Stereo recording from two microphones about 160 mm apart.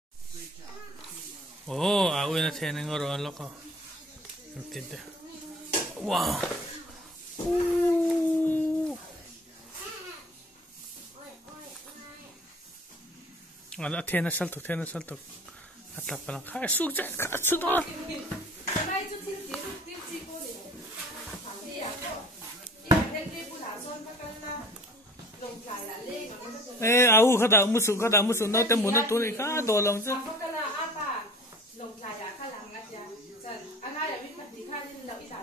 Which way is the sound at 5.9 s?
Centre (ahead or behind).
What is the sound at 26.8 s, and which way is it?
A man's voice, 15° left (ahead or behind).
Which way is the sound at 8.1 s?
10° left (ahead or behind).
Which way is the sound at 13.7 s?
5° left (ahead or behind).